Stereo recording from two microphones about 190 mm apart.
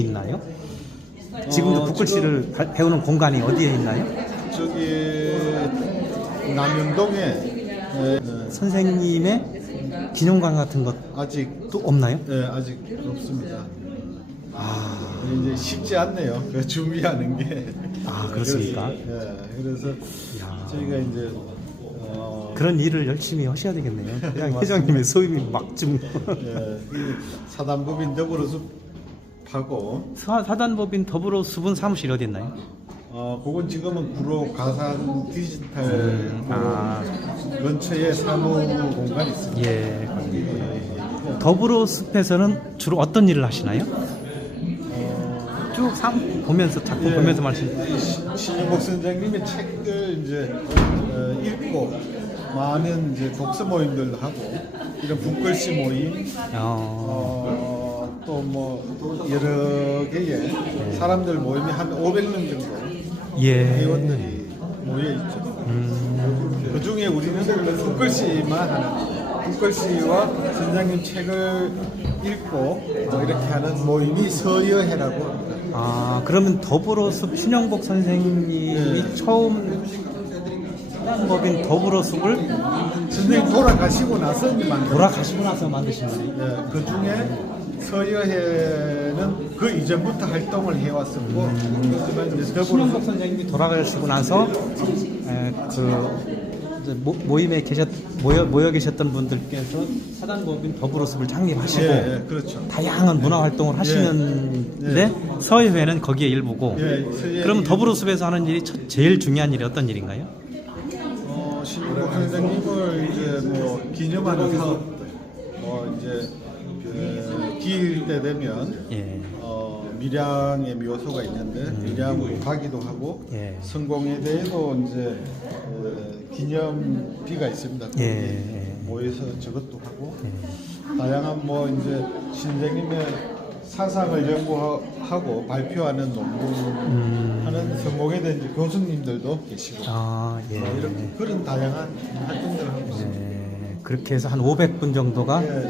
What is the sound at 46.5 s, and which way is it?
A man's voice, 10° left (ahead or behind).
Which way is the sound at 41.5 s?
15° left (ahead or behind).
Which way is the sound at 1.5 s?
15° left (ahead or behind).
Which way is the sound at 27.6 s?
5° right (ahead or behind).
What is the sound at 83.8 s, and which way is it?
A man's voice, 10° right (ahead or behind).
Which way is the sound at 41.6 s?
15° left (ahead or behind).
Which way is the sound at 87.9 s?
5° right (ahead or behind).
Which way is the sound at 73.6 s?
15° right (ahead or behind).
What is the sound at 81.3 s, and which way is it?
A man's voice, 15° left (ahead or behind).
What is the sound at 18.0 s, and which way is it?
A man's voice, 15° left (ahead or behind).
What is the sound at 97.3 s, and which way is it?
Speech, 15° left (ahead or behind).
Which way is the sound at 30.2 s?
10° left (ahead or behind).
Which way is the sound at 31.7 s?
5° right (ahead or behind).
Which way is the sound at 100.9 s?
15° left (ahead or behind).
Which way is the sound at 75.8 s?
15° left (ahead or behind).